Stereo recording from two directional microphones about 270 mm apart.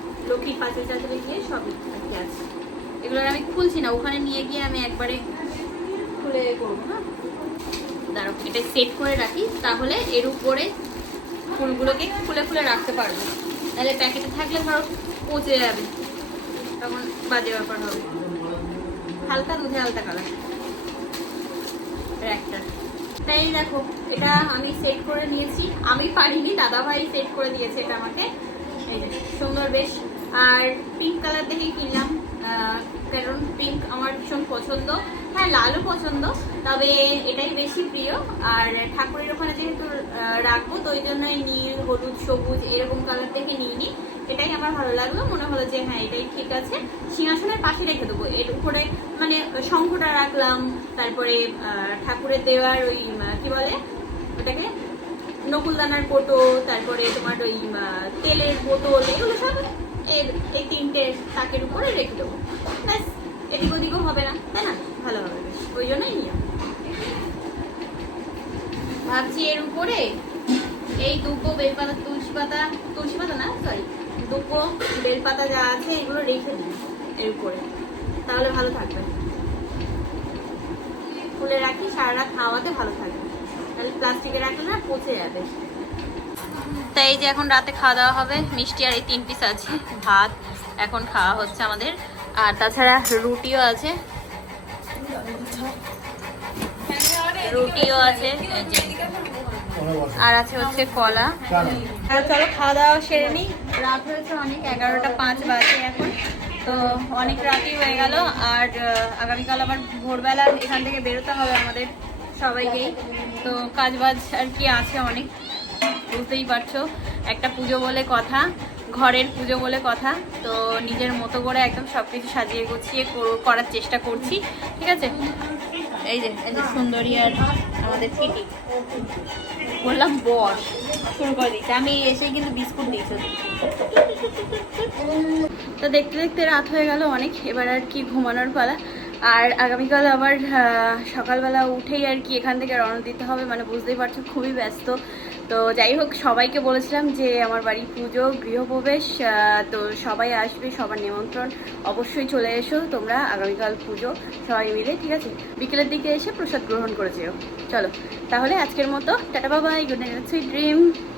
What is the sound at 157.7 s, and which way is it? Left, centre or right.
A woman's voice, centre.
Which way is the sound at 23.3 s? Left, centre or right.
Centre.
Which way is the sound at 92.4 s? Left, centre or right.
Centre.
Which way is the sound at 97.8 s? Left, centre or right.
Centre.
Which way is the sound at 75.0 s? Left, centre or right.
Centre.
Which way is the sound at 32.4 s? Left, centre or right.
Centre.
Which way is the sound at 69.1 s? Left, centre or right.
Centre.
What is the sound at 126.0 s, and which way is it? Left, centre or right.
A woman's voice, centre.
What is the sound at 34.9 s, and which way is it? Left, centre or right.
A woman's voice, centre.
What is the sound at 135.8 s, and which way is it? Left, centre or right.
A woman's voice, centre.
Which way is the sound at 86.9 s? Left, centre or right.
Centre.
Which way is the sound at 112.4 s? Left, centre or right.
Centre.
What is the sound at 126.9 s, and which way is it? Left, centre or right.
A woman's voice, left.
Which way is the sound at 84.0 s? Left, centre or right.
Centre.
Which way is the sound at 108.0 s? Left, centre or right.
Centre.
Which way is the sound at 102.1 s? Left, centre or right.
Centre.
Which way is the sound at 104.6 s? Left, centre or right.
Centre.